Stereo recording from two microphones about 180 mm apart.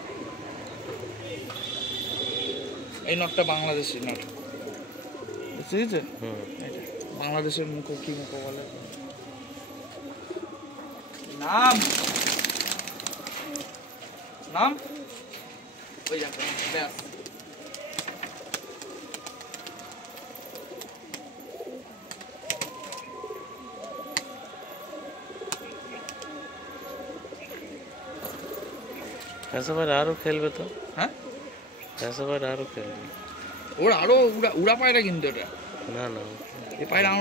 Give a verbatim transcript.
এই নটটা বাংলাদেশের নট, বুঝতে পেরেছে? বাংলাদেশের মুখো কি মুখো বলে নাম নাম ওই একটা ব্যাস। ऐसा बार आरो खेलबे तो হ্যাঁ ऐसा बार आरो खेलबे ওর আরো উড়া উড়া পায়রা কিন্তু এটা না না এই পায়রা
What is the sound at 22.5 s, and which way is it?
Bird, 45° left (ahead or behind).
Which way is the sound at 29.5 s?
5° left (ahead or behind).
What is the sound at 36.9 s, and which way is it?
Speech, 65° left (ahead or behind).